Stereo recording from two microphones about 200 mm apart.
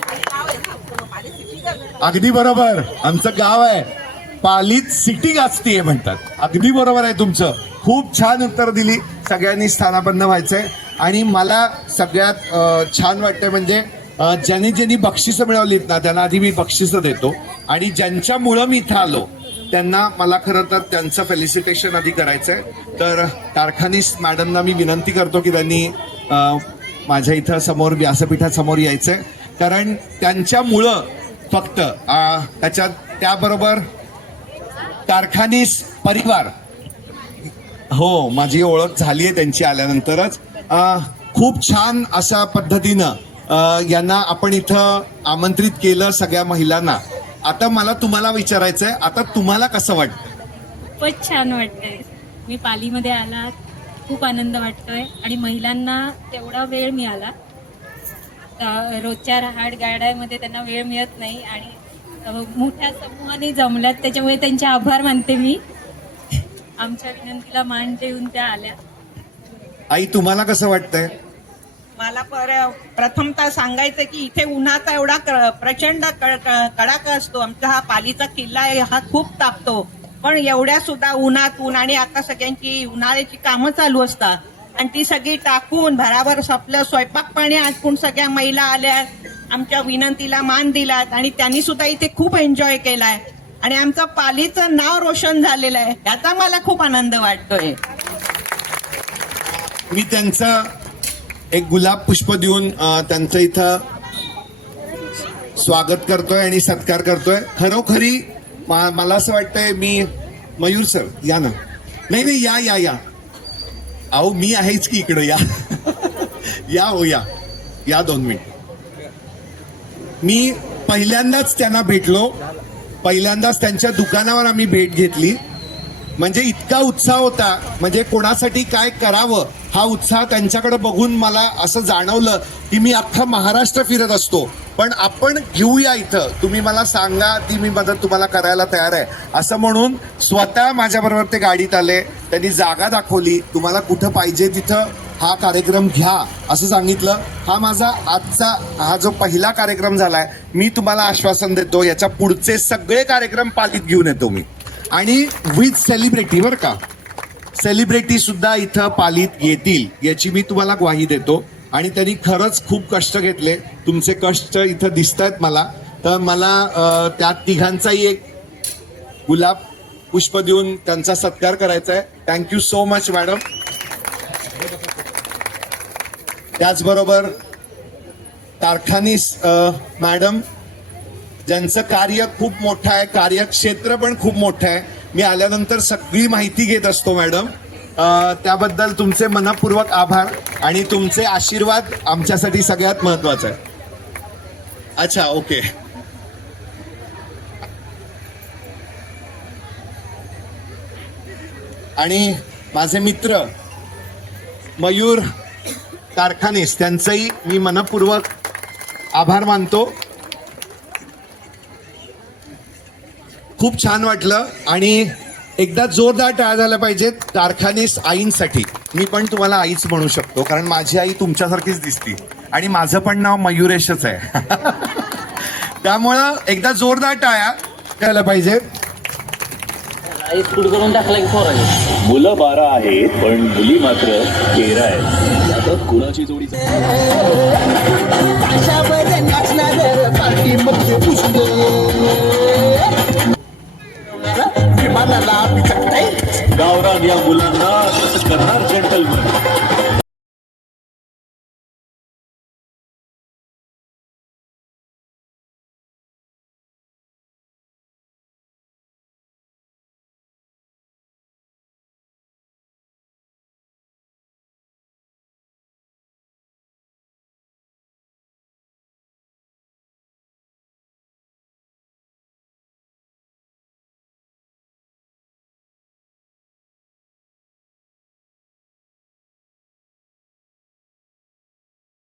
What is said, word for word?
अगदी बरोबर, आमचं गाव आहे, पालीत सिटी गाजतीये म्हणतात. अगदी बरोबर आहे तुमचं. खूप छान उत्तर दिली. सगळ्यांनी स्थानापन्न व्हायचंय. आणि मला सगळ्यात छान वाटतंय म्हणजे ज्यांनी ज्यांनी बक्षिसं मिळवलीत ना त्यांना आधी मी बक्षिसं देतो, आणि ज्यांच्यामुळं मी इथं आलो त्यांना मला खरं तर त्यांचं फेलिसिटेशन आधी करायचंय. तर कारखानीस मॅडमना मी विनंती करतो की त्यांनी माझ्या इथं समोर व्यासपीठासमोर यायचंय, कारण त्यांच्यामुळं फक्त त्याच्यात त्याबरोबर कारखानीस परिवार, हो माझी ओळख झाली आहे त्यांची आल्यानंतरच. खूप छान अशा पद्धतीनं यांना आपण इथं आमंत्रित केलं सगळ्या महिलांना. आता मला तुम्हाला विचारायचंय, आता तुम्हाला कसं वाटतं? खूपच छान वाटतंय. मी पालीमध्ये आला, खूप आनंद वाटतोय, आणि महिलांना तेवढा वेळ मिळाला. रोजच्या रहाड गाड्यामध्ये त्यांना वेळ मिळत नाही, आणि मोठ्या समूहाने जमल्यात त्याच्यामुळे त्यांचे आभार मानते मी. आमच्या विनंतीला मान देऊन त्या आल्या. आई तुम्हाला कसं वाटतंय? मला पर प्रथमतः सांगायचं की इथे उन्हाचा एवढा प्रचंड कडाका असतो. आमचा हा पालीचा किल्ला आहे, हा खूप तापतो, पण एवढ्या सुद्धा उन्हातून, आणि आता सगळ्यांची उन्हाळ्याची कामं चालू असतात, आणि ती सगळी टाकून भराभर आपलं स्वयंपाक पाणी आटपून सगळ्या महिला आल्या, आमच्या विनंतीला मान दिलात, आणि त्यांनी सुद्धा इथे खूप एन्जॉय केलाय, आणि आमचं पालीचं नाव रोशन झालेलं आहे. याचा मला खूप आनंद वाटतोय. मी त्यांचं एक गुलाब पुष्प देऊन त्यांचं इथं स्वागत करतोय आणि सत्कार करतोय. खरोखरी मला असं वाटतंय, मी मयूर सर या ना. नाही नाही या या या अहो मी आहेच की इकडं, या या हो या या दोन मिनिट. मी पहिल्यांदाच त्यांना भेटलो, पहिल्यांदाच त्यांच्या दुकानावर आम्ही भेट घेतली. म्हणजे इतका उत्साह होता, म्हणजे कोणासाठी काय करावं हा उत्साह त्यांच्याकडे बघून मला असं जाणवलं की मी अख्खा महाराष्ट्र फिरत असतो, पण आपण घेऊया इथं, तुम्ही मला सांगा ती मी मदत तुम्हाला करायला तयार आहे असं म्हणून स्वतः माझ्याबरोबर ते गाडीत आले. त्यांनी जागा दाखवली, तुम्हाला कुठं पाहिजे तिथं हा कार्यक्रम घ्या असं सांगितलं. हा माझा आजचा हा जो पहिला कार्यक्रम झालाय, मी तुम्हाला आश्वासन देतो याच्या पुढचे सगळे कार्यक्रम पालीत घेऊन येतो मी, आणि विथ सेलिब्रिटी बरं का, सेलिब्रिटी सुद्धा इथं पालीत येतील याची मी तुम्हाला ग्वाही देतो. आणि त्यांनी खरंच खूप कष्ट घेतले, तुमचे कष्ट इथं दिसत आहेत मला. तर मला त्या तिघांचाही एक गुलाब पुष्प देऊन त्यांचा सत्कार करायचा आहे. Thank you so much madam. त्याचबरोबर कारखानीस मॅडम, ज्यांचं कार्य खूप मोठं आहे, कार्यक्षेत्र पण खूप मोठं आहे. मी आल्यानंतर सगळी माहिती घेत असतो मॅडम, त्याबद्दल तुमचे मनपूर्वक आभार, आणि तुमचे आशीर्वाद आमच्यासाठी सगळ्यात महत्वाचं आहे. अच्छा ओके. आणि माझे मित्र मयूर कारखानीस, त्यांचंही मी मनपूर्वक आभार मानतो. खूप छान वाटलं, आणि एकदा जोरदार टाळ्या झाल्या पाहिजेत कारखानीस आईंसाठी. मी पण तुम्हाला आईच म्हणू शकतो, कारण माझी आई तुमच्यासारखीच दिसती, आणि माझं पण नाव मयुरेशच आहे. त्यामुळं एकदा जोरदार टाळ्या द्यायला पाहिजेत. मुलं बारा आहेत पण मुली मात्र तेरा आहेत. कुणाची जोडी गावरान या मुलांना करणार जेंटलमन.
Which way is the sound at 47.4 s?
35° left (ahead or behind).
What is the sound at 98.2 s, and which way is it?
Applause, 45° right (ahead or behind).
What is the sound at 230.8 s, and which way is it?
Speech, 25° left (ahead or behind).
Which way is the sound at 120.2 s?
40° left (ahead or behind).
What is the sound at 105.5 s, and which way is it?
A woman's voice, 40° left (ahead or behind).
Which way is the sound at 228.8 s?
35° right (ahead or behind).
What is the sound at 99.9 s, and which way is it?
A woman's voice, 40° left (ahead or behind).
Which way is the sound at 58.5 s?
40° left (ahead or behind).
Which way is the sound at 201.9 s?
20° left (ahead or behind).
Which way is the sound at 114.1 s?
40° left (ahead or behind).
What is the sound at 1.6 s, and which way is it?
A man's voice, 20° left (ahead or behind).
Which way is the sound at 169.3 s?
30° left (ahead or behind).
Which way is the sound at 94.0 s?
40° left (ahead or behind).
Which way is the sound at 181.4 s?
35° left (ahead or behind).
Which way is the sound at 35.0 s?
35° left (ahead or behind).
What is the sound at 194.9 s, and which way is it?
A man's voice, 35° left (ahead or behind).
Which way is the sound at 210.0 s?
30° right (ahead or behind).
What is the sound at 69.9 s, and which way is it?
A woman's voice, 40° left (ahead or behind).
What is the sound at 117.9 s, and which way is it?
A man's voice, 40° left (ahead or behind).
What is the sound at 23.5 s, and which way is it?
Speech, 30° left (ahead or behind).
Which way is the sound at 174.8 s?
45° right (ahead or behind).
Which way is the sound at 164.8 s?
30° left (ahead or behind).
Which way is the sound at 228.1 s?
20° left (ahead or behind).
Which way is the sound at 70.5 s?
40° left (ahead or behind).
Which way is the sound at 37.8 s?
30° left (ahead or behind).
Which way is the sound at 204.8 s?
30° left (ahead or behind).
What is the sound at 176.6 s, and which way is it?
A man's voice, 40° left (ahead or behind).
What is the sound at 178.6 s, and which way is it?
A man's voice, 40° left (ahead or behind).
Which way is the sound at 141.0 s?
Centre (ahead or behind).